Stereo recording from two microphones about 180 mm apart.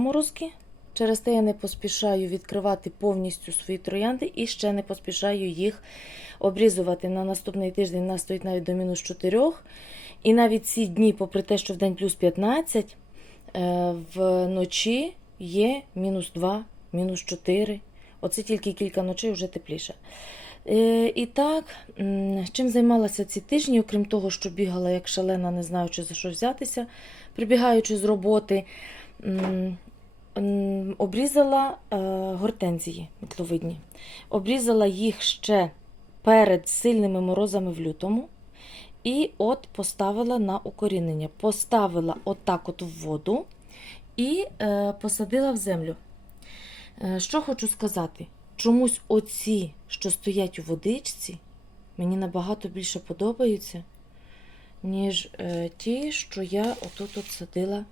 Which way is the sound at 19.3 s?
5° left (ahead or behind).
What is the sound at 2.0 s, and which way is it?
Speech, 15° left (ahead or behind).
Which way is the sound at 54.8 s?
5° left (ahead or behind).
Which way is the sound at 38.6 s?
5° left (ahead or behind).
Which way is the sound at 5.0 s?
15° left (ahead or behind).